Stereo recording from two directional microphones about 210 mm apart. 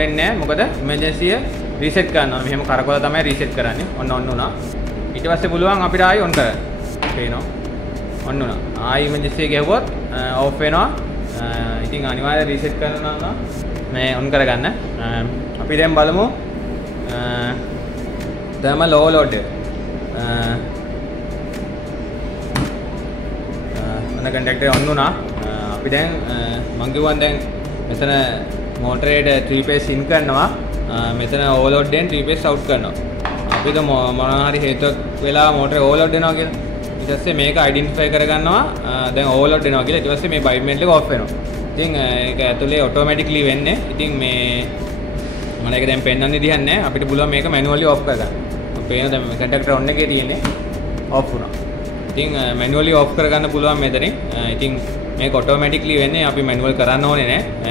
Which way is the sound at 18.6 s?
15° left (ahead or behind).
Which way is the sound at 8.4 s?
10° left (ahead or behind).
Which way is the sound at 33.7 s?
25° left (ahead or behind).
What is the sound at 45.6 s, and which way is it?
A man's voice, 30° left (ahead or behind).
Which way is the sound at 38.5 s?
30° left (ahead or behind).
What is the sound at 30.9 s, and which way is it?
A man's voice, 30° left (ahead or behind).